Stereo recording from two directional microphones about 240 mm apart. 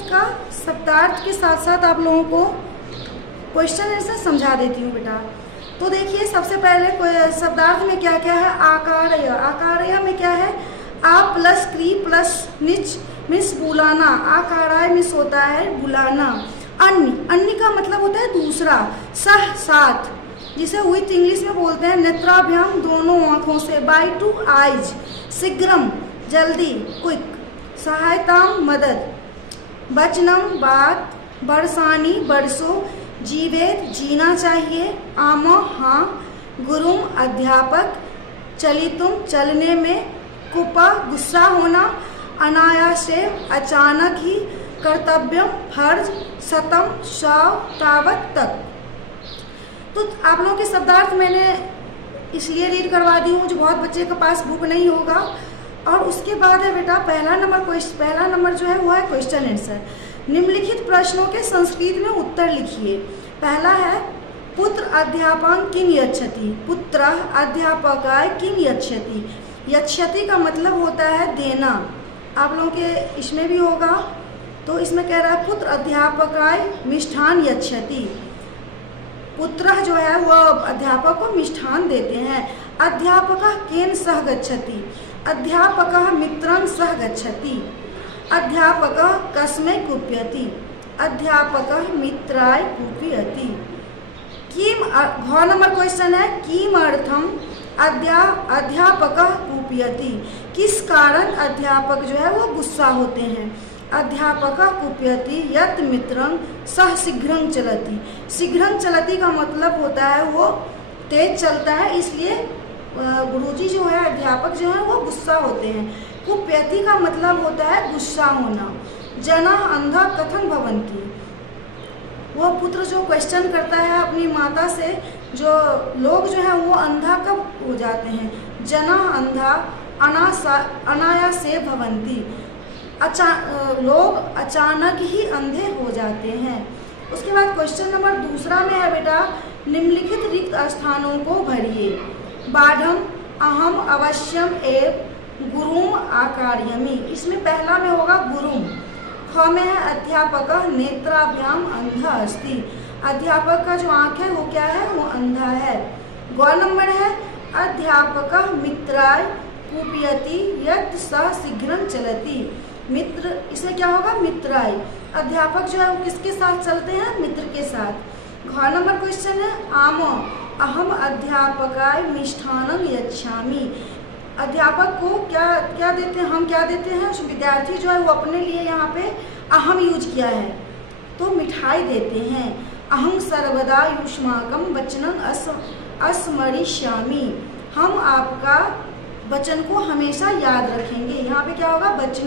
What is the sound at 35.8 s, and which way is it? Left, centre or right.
A woman's voice, left.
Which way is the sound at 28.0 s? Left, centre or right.
Left.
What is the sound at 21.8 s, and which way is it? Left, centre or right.
A woman's voice, left.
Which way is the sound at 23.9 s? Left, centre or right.
Left.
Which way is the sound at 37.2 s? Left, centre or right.
Left.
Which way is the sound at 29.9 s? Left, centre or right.
Left.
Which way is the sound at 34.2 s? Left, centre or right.
Left.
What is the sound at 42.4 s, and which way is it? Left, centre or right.
A woman's voice, left.